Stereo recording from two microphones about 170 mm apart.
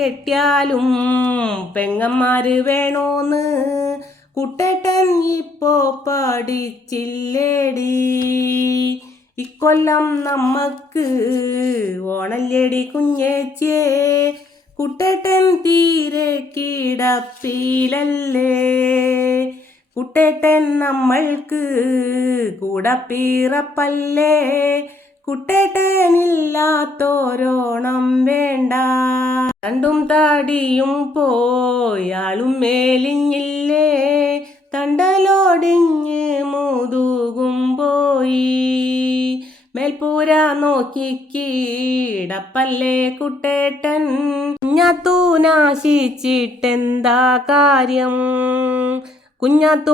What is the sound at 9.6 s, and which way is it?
Speech, 15° left (ahead or behind).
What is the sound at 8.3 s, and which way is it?
Speech, 15° left (ahead or behind).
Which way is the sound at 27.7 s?
Centre (ahead or behind).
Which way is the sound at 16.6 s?
15° left (ahead or behind).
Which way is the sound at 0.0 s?
Centre (ahead or behind).